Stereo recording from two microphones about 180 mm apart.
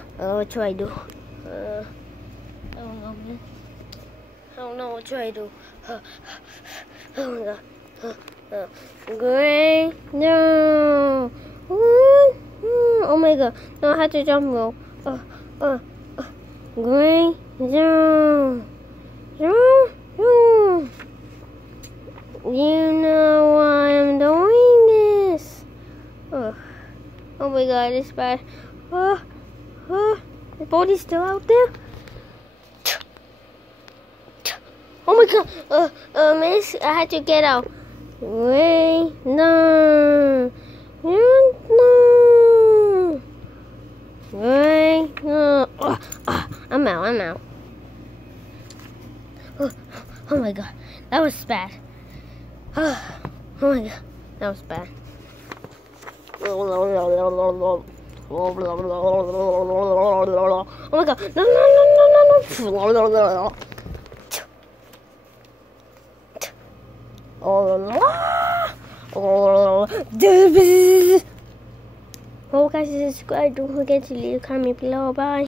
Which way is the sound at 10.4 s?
20° right (ahead or behind).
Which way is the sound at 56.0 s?
15° right (ahead or behind).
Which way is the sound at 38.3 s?
15° right (ahead or behind).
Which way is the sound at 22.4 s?
10° right (ahead or behind).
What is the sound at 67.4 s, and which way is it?
Speech, 10° right (ahead or behind).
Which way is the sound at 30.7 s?
5° left (ahead or behind).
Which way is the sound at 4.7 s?
5° right (ahead or behind).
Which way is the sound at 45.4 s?
Centre (ahead or behind).